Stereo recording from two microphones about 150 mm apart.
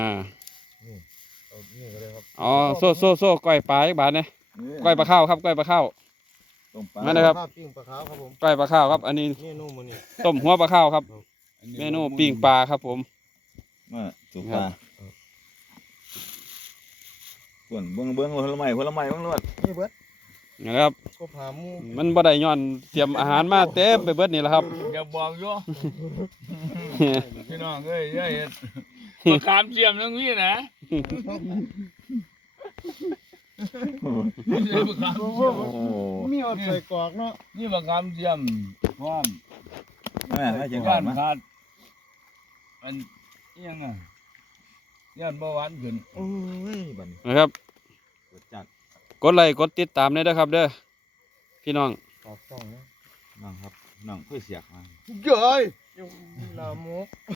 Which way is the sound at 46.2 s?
5° right (ahead or behind).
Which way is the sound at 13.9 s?
45° left (ahead or behind).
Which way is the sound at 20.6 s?
5° right (ahead or behind).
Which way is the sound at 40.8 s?
20° right (ahead or behind).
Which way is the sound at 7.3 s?
20° left (ahead or behind).